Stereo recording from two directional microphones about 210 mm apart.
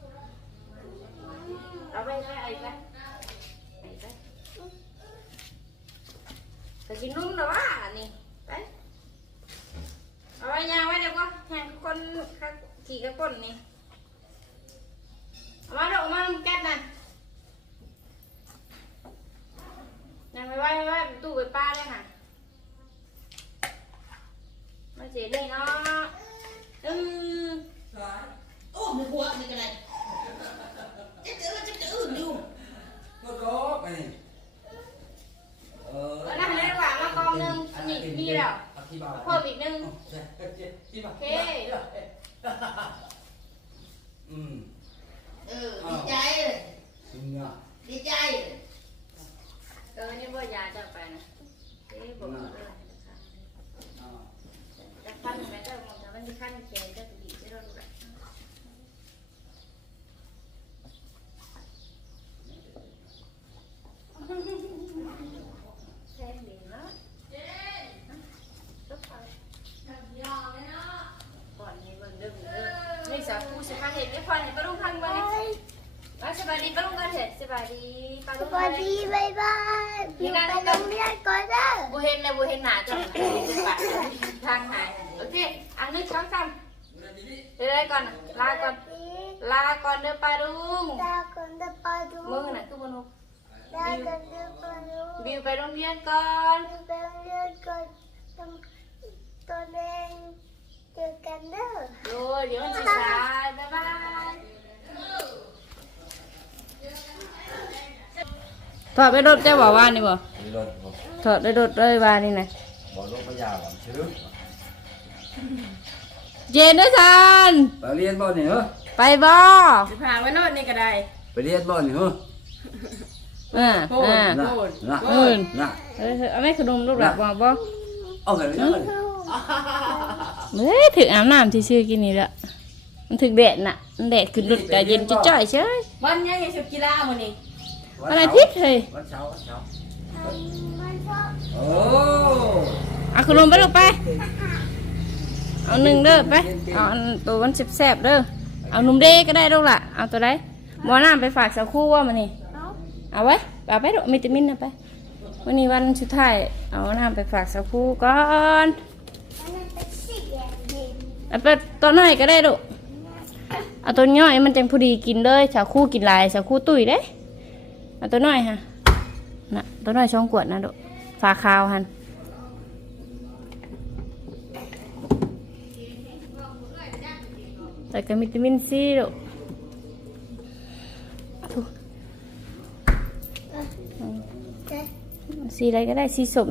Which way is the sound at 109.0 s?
15° left (ahead or behind).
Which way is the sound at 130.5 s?
20° left (ahead or behind).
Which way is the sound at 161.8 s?
15° left (ahead or behind).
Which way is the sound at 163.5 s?
Centre (ahead or behind).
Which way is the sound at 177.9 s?
5° right (ahead or behind).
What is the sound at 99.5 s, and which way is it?
Female singing, 10° left (ahead or behind).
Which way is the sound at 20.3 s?
15° left (ahead or behind).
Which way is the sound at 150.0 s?
Centre (ahead or behind).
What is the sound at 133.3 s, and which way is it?
Speech, 10° left (ahead or behind).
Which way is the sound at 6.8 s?
15° left (ahead or behind).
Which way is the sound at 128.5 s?
25° left (ahead or behind).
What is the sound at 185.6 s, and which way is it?
Speech, 5° right (ahead or behind).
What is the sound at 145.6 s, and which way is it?
Speech, 40° left (ahead or behind).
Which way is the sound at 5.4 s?
5° left (ahead or behind).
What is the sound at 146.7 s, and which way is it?
A woman's voice, 20° left (ahead or behind).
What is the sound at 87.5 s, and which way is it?
A woman's voice, 15° left (ahead or behind).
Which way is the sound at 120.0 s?
55° right (ahead or behind).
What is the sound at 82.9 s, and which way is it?
Speech, 5° left (ahead or behind).